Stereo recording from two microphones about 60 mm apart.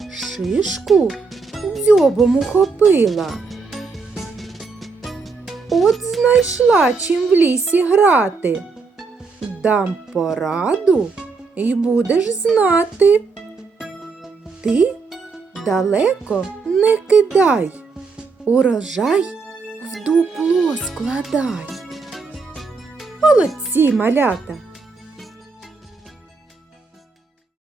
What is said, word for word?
шишку дзьобом ухопила. От знайшла чим в лісі грати. Дам пораду і будеш знати. Ти далеко не кидай, урожай в дупло складай. Молодці, малята!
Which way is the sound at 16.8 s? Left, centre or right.
Right.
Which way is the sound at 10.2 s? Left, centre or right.
Centre.